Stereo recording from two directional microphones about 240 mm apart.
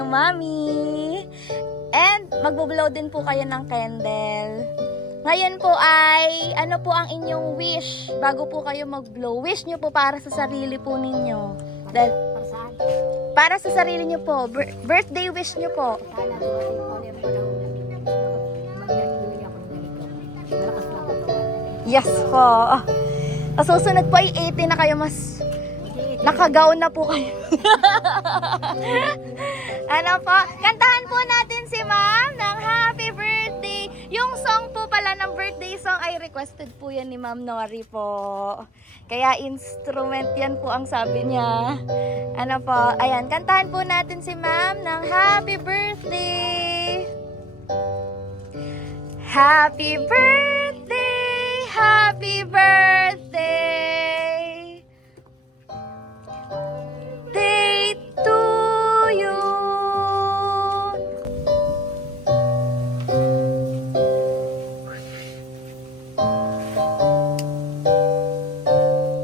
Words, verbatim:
Mami. And magbo-blow din po kayo ng candle. Ngayon po ay, ano po ang inyong wish bago po kayo mag-blow? Wish nyo po para sa sarili po ninyo. Dahil, para saan? Para sa sarili nyo po. Birthday wish nyo po. Sana dumating po ulit ang mag-birthday ako ng ganito. Malakas na ako. Yes po. Sa susunod po ay eighteen na kayo, mas nakagaon na po kayo. Ano po? Kantahan po natin si Ma'am ng happy birthday. Yung song po pala ng birthday song ay requested po yan ni Ma'am Nori po. Kaya instrument yan po ang sabi niya. Ano po? Ayan, kantahan po natin si Ma'am ng happy birthday. Happy birthday, happy birthday. Day to you.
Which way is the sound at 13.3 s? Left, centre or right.
Centre.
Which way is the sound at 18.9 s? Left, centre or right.
Right.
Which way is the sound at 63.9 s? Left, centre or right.
Right.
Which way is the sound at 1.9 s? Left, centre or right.
Left.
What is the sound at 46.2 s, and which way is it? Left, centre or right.
Music, centre.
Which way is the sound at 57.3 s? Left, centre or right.
Centre.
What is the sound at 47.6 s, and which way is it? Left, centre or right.
Music, right.